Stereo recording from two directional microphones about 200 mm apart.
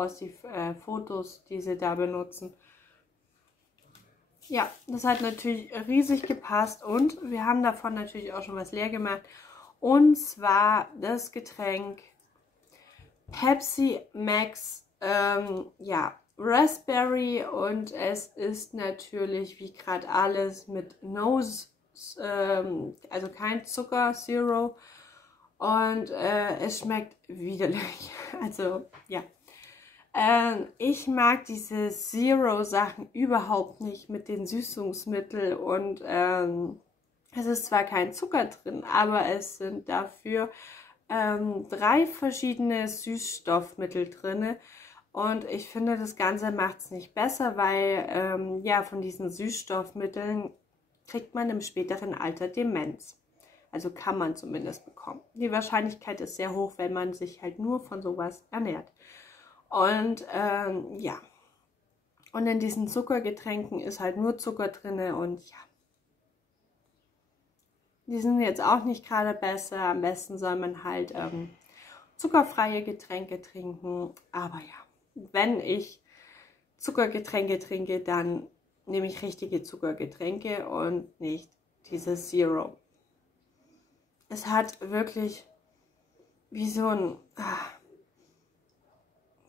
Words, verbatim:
aus die äh, Fotos, die sie da benutzen. Ja, das hat natürlich riesig gepasst und wir haben davon natürlich auch schon was leer gemacht. Und zwar das Getränk Pepsi Max, ähm, ja, Raspberry, und es ist natürlich wie gerade alles mit Nose, ähm, also kein Zucker, Zero, und äh, es schmeckt widerlich. Also ja, ähm, ich mag diese Zero Sachen überhaupt nicht mit den Süßungsmitteln, und ähm, es ist zwar kein Zucker drin, aber es sind dafür ähm, drei verschiedene Süßstoffmittel drin. Und ich finde, das Ganze macht es nicht besser, weil ähm, ja, von diesen Süßstoffmitteln kriegt man im späteren Alter Demenz. Also kann man zumindest bekommen. Die Wahrscheinlichkeit ist sehr hoch, wenn man sich halt nur von sowas ernährt. Und ähm, ja, und in diesen Zuckergetränken ist halt nur Zucker drin, und ja, die sind jetzt auch nicht gerade besser. Am besten soll man halt ähm, zuckerfreie Getränke trinken, aber ja. Wenn ich Zuckergetränke trinke, dann nehme ich richtige Zuckergetränke und nicht diese Zero. Es hat wirklich wie so ein,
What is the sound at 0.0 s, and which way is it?
A woman's voice, 15° left (ahead or behind).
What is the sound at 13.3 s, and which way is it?
A woman's voice, 15° left (ahead or behind).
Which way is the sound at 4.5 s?
15° left (ahead or behind).